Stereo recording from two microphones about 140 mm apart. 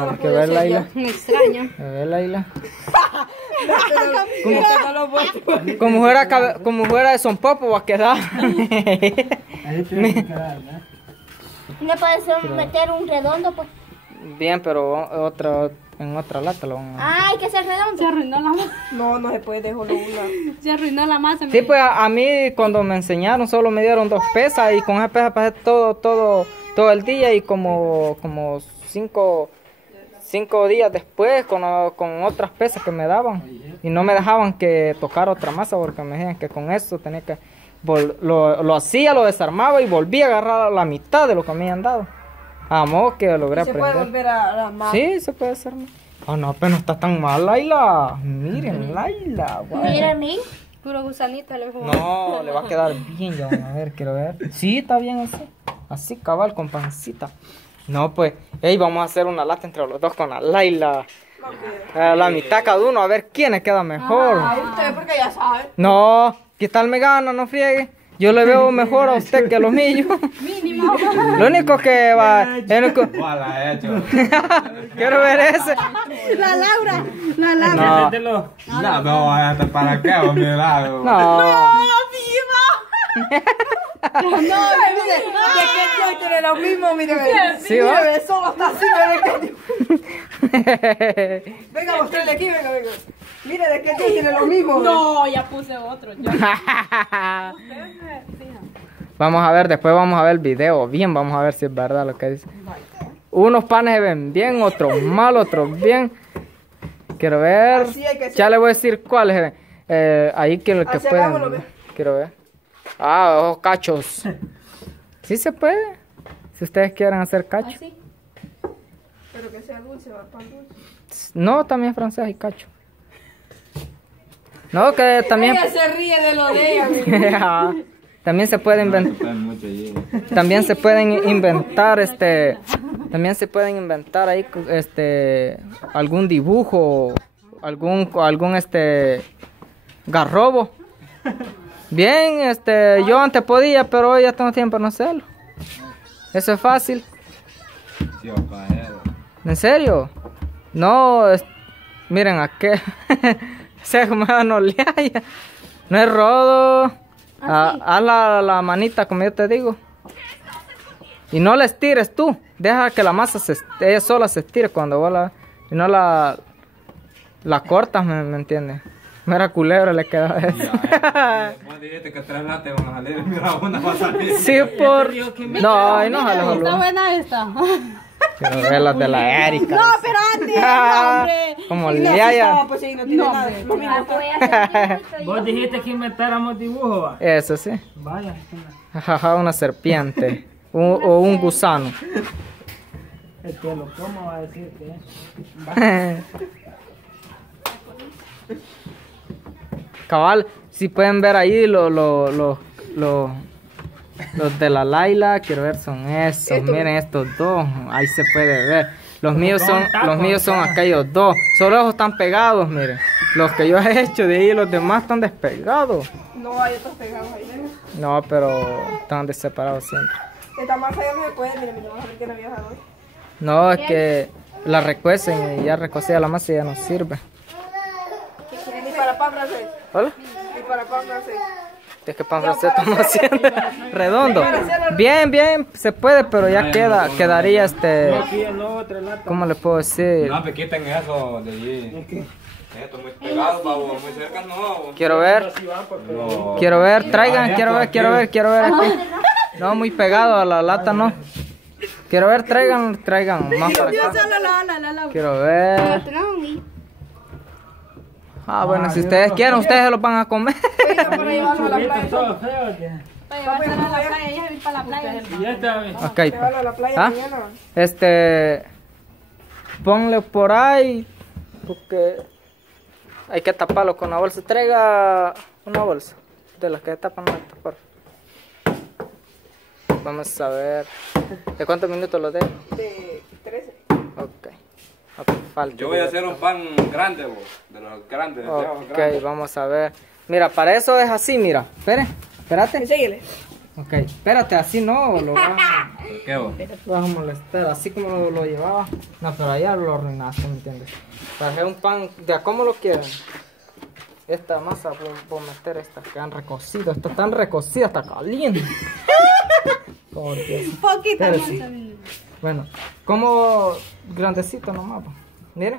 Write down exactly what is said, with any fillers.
¿Qué ves, Laila? Me extraño. ¿Qué ves, Laila? Como, como, fuera, como fuera de Son Popo va a quedar. Ahí tiene que quedar, ¿no? ¿No puedes meter un redondo, pues? Bien, pero otra, en otra lata lo van a... Ah, hay que hacer redondo. Se arruinó la masa. No, no se puede dejar una. Se arruinó la masa. Sí, pues a, a mí cuando me enseñaron solo me dieron dos pesas y con esa pesa pasé todo, todo, todo el día y como, como cinco... Cinco días después con, con otras pesas que me daban y no me dejaban que tocar otra masa porque me decían que con esto tenía que lo, lo hacía, lo desarmaba y volvía a agarrar la mitad de lo que me habían dado. A modo que logré aprender. ¿Se puede volver a armar? Sí, se puede hacer. Oh no, pero no está tan mal, Laila. Miren, Laila. Wow. Mira a mí. Puro gusanito le voy a... No, le va a quedar bien, ya van a ver, quiero ver. Sí, está bien así. Así cabal con pancita. No, pues, hey, vamos a hacer una lata entre los dos con la Laila. A la mitad cada uno, a ver quiénes queda mejor. Ay, usted porque ya sabe. No, ¿qué tal me gana? No friegue. Yo le veo mejor a usted que a los míos. Mínimo. Lo único que va... Único... Quiero ver ese. La Laura. La Laura. No, no, no vaya para acá, a mi lado. No. No, viva. No, mire, de que yo tiene lo mismo, mire, sí, mire, solo está así, mire. Venga, mostrarle aquí, venga, venga. Mire, de que yo tiene lo mismo. No, ya puse otro. Yo. Vamos a ver, después vamos a ver el video, bien, vamos a ver si es verdad lo que dice. Unos panes se ven bien, otros mal, otros bien. Quiero ver, ya le voy a decir cuáles se ven. Eh, ahí que, que pueden, quiero ver. Ah, ojos cachos. Sí se puede. Si ustedes quieren hacer cacho. ¿Ah, sí? Pero que sea dulce, va pan dulce. No, también francés y cacho. No, que también... Ella se ríe de lo de ella. También se puede inventar. También se pueden inventar este. También se pueden inventar ahí este algún dibujo, algún algún este garrobo. Bien, este, yo antes podía, pero hoy ya tengo tiempo de no hacerlo. Eso es fácil. ¿En serio? No, es, miren a qué. Se me van a olear. No es rodo. ¿Ah, sí? Haz la, la manita como yo te digo. Y no la estires tú. Deja que la masa se, ella sola se estire cuando vos la... Y no la... La cortas, ¿me, me entiendes? Mera culebra le queda eso. Vos dijiste que tres latas van a salir, mira, una va a salir. Sí, por... No, ahí no sale. Está buena esta. Quiero ver las de la Erika. No, pero antes, hombre. Como el Liaya. No, pues sí, no tiene nada. Vos dijiste que inventáramos dibujos, ¿va? Eso sí. Vaya. Jaja, una serpiente. O, o un gusano. El que lo coma va a decir que es. Cabal, si pueden ver ahí los lo, lo, lo, los de la Laila, quiero ver, son esos. ¿Esto? Miren estos dos, ahí se puede ver. Los míos son, los míos son aquellos dos. Solo los están pegados, miren. Los que yo he hecho de ahí, los demás están despegados. No, hay otros pegados ahí. No, pero están separados siempre. Esta masa ya no se puede, miren, vamos a ver que no había dejado hoy. No, es que la recuecen y ya recocida la masa y ya no sirve. Ni para pan francés. ¿Hola? Ni para pan francés. ¿De qué pan francés estamos haciendo? Redondo. Bien, bien, se puede, pero ya queda, quedaría este... ¿Cómo le puedo decir? No, me quiten eso de allí. Esto muy pegado, babo, muy cerca no. Quiero ver. Quiero ver, traigan, quiero ver, quiero ver, quiero ver aquí. No, muy pegado a la lata, no. Quiero ver, traigan, traigan más para acá. Quiero ver. Ah, bueno, si ustedes quieren, ustedes se los van a comer. Ok, ¿ah? Este, ponle por ahí, porque hay que taparlo con una bolsa. Traiga una bolsa de las que tapan a tapar. Vamos a ver. ¿De cuántos minutos lo dejo? De trece. Ok. Falta. Yo voy a hacer un pan grande, vos, de los grandes. Ok, grandes. Vamos a ver. Mira, para eso es así, mira. Espere, espérate. Síguele. Ok, espérate, así no, lo vas a... ¿Por qué vos? Vas a molestar, así como lo, lo llevaba. No, pero allá lo arruinaste, ¿me entiendes? Para hacer un pan, ¿de a cómo lo quieren? Esta masa, voy a meter estas que han recocido. Estas están recocidas, está caliente. Poquita masa. Bueno, como grandecito nomás, miren.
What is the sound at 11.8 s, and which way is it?
A woman's voice, 45° right (ahead or behind).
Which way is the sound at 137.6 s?
5° right (ahead or behind).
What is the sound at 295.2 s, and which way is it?
Speech, 40° right (ahead or behind).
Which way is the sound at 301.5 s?
55° right (ahead or behind).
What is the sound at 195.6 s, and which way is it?
Speech, 5° right (ahead or behind).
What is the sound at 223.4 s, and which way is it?
Speech, centre (ahead or behind).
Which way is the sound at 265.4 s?
5° right (ahead or behind).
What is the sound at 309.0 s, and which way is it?
Laughter, 50° right (ahead or behind).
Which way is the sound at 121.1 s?
5° right (ahead or behind).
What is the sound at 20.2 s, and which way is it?
A woman's voice, 75° right (ahead or behind).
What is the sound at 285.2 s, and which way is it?
Speech, centre (ahead or behind).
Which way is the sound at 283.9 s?
Centre (ahead or behind).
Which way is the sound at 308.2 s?
50° right (ahead or behind).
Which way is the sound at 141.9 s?
Centre (ahead or behind).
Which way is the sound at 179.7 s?
15° right (ahead or behind).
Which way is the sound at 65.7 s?
Centre (ahead or behind).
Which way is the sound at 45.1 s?
5° right (ahead or behind).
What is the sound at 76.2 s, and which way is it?
A woman's voice, 90° right.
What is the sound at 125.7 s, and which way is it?
A woman's voice, 40° left (ahead or behind).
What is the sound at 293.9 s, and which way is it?
Speech, 80° right.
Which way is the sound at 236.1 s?
Centre (ahead or behind).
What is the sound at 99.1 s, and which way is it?
Speech, 5° right (ahead or behind).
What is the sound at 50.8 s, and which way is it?
A woman's voice, 55° right (ahead or behind).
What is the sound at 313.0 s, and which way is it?
Speech, 55° right (ahead or behind).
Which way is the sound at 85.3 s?
55° right (ahead or behind).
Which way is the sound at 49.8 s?
40° right (ahead or behind).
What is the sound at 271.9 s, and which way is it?
Speech, 25° right (ahead or behind).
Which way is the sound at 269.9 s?
20° left (ahead or behind).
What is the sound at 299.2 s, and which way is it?
Speech, 45° right (ahead or behind).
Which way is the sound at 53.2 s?
10° left (ahead or behind).